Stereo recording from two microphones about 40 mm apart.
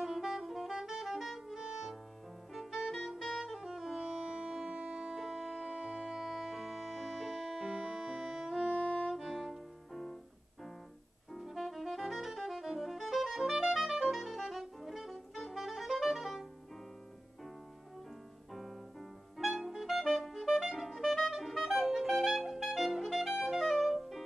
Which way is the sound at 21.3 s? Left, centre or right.
Centre.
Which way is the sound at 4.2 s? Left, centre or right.
Centre.